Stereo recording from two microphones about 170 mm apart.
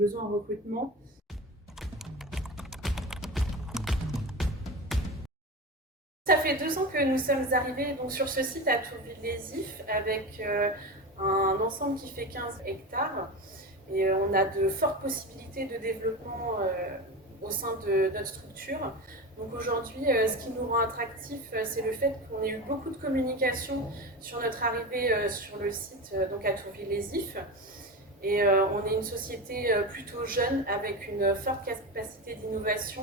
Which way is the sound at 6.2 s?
60° right (ahead or behind).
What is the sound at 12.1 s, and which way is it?
A woman's voice, 60° right (ahead or behind).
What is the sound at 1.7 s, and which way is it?
Typing, centre (ahead or behind).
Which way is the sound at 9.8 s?
60° right (ahead or behind).